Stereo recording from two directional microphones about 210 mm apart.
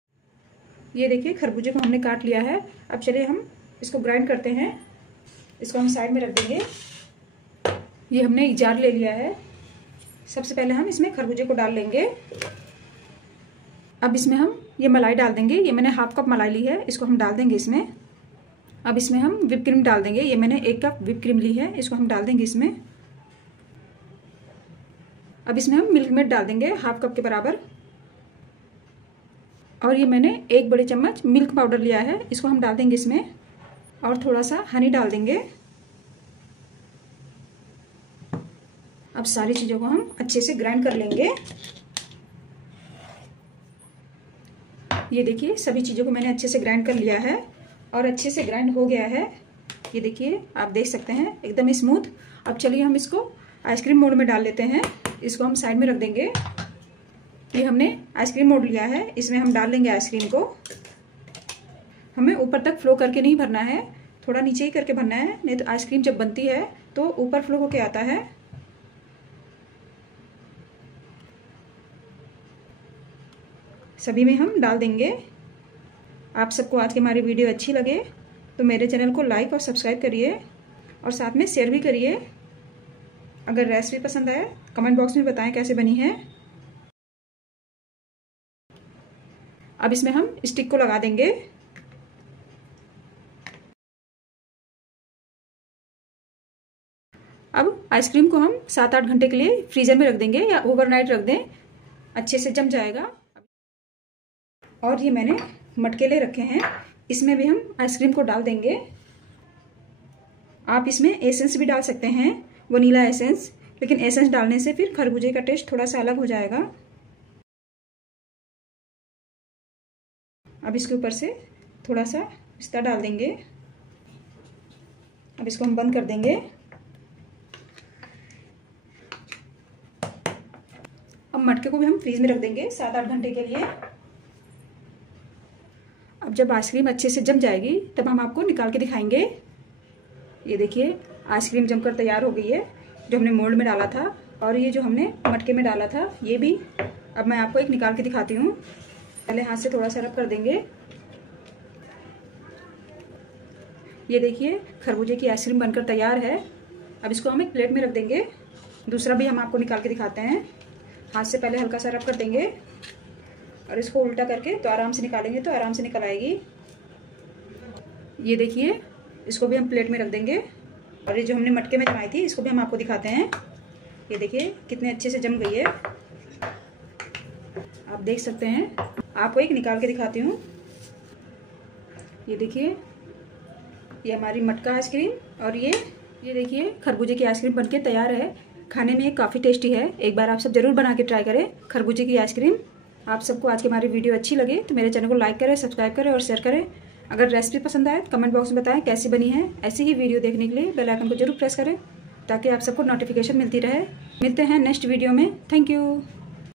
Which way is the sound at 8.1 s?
55° right (ahead or behind).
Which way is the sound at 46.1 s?
50° right (ahead or behind).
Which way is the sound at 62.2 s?
50° right (ahead or behind).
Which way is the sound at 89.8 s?
55° right (ahead or behind).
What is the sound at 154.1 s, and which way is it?
A woman's voice, 50° right (ahead or behind).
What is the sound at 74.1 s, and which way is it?
A woman's voice, 45° right (ahead or behind).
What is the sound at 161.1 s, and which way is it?
A woman's voice, 45° right (ahead or behind).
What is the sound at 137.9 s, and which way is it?
A woman's voice, 55° right (ahead or behind).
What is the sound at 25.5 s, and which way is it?
A woman's voice, 55° right (ahead or behind).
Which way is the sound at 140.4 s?
55° right (ahead or behind).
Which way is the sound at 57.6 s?
50° right (ahead or behind).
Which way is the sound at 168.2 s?
55° right (ahead or behind).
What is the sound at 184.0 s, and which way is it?
Speech, 40° right (ahead or behind).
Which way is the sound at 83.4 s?
50° right (ahead or behind).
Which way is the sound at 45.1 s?
55° right (ahead or behind).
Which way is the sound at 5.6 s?
40° right (ahead or behind).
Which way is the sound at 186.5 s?
55° right (ahead or behind).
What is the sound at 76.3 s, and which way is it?
A woman's voice, 45° right (ahead or behind).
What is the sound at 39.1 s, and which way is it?
A woman's voice, 55° right (ahead or behind).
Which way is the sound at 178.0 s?
50° right (ahead or behind).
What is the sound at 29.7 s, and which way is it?
A woman's voice, 55° right (ahead or behind).